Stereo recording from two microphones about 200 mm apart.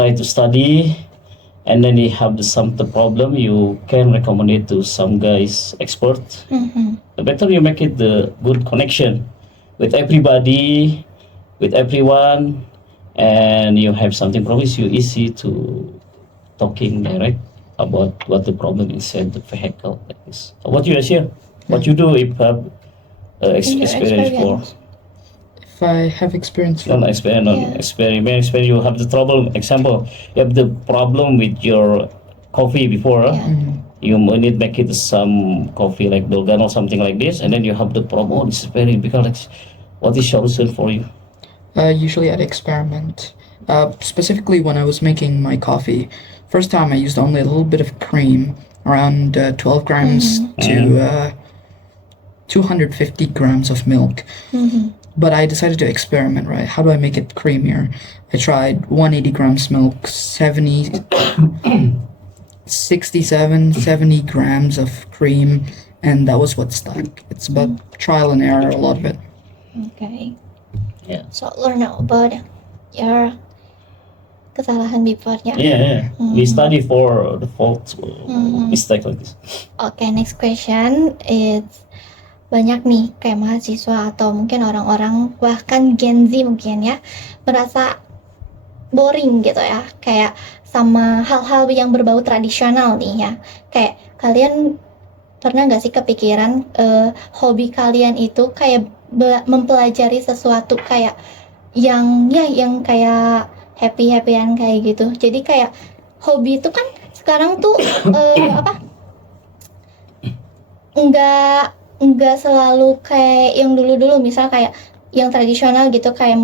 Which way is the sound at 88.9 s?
40° right (ahead or behind).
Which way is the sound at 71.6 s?
35° right (ahead or behind).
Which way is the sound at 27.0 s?
40° left (ahead or behind).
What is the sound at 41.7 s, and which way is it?
Speech, 60° left (ahead or behind).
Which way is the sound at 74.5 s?
35° right (ahead or behind).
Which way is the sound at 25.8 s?
60° left (ahead or behind).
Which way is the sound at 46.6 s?
60° left (ahead or behind).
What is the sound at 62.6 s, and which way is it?
Speech, 60° left (ahead or behind).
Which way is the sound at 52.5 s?
55° left (ahead or behind).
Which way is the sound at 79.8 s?
40° right (ahead or behind).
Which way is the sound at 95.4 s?
40° right (ahead or behind).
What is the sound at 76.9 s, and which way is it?
Speech, 40° left (ahead or behind).